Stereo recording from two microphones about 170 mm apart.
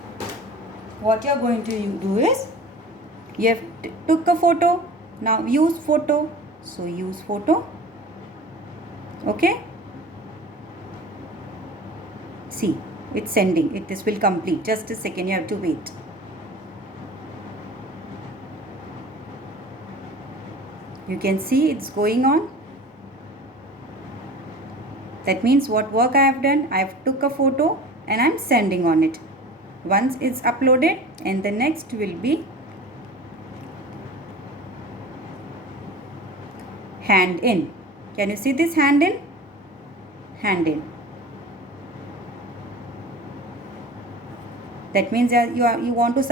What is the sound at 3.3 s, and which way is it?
A woman's voice, 55° right (ahead or behind).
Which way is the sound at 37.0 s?
65° right (ahead or behind).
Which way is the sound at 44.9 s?
60° right (ahead or behind).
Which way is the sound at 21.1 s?
65° right (ahead or behind).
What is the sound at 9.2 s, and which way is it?
A woman's voice, 60° right (ahead or behind).